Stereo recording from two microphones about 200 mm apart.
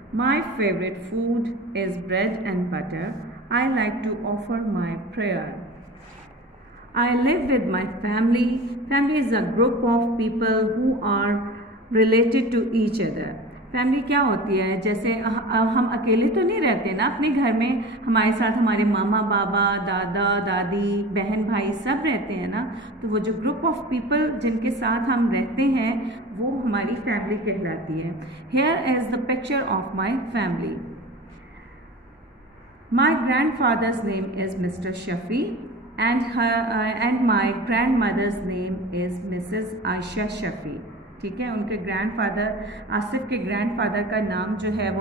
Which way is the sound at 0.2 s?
60° right (ahead or behind).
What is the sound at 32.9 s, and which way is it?
A man's voice, 60° right (ahead or behind).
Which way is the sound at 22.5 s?
60° right (ahead or behind).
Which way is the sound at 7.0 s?
55° right (ahead or behind).